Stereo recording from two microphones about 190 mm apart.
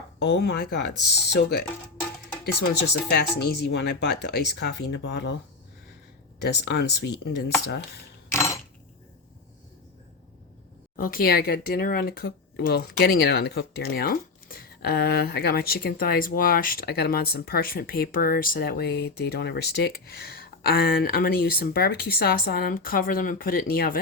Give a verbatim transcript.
Oh my god, so good. This one's just a fast and easy one. I bought the iced coffee in the bottle that's unsweetened and stuff. Okay, I got dinner on the cook, well, getting it on the cook there now. Uh, I got my chicken thighs washed. I got them on some parchment paper so that way they don't ever stick. And I'm going to use some barbecue sauce on them, cover them and put it in the oven.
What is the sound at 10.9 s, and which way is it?
Speech, 50° left (ahead or behind).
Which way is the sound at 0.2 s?
60° left (ahead or behind).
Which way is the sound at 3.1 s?
60° left (ahead or behind).